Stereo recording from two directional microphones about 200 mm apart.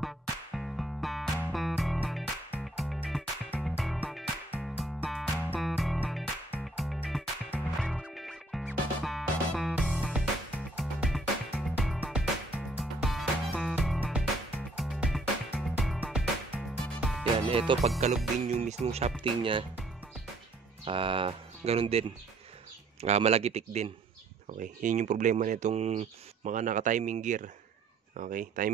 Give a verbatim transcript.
Yan, ito pagkalog din yung mismong shafting niya. Ah, uh, ganun din. Uh, malagitik din. Okay, yun yung problema nitong mga naka-timing gear. Okay, timing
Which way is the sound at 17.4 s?
25° right (ahead or behind).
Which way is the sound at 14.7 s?
5° right (ahead or behind).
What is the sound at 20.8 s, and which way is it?
Speech, 25° right (ahead or behind).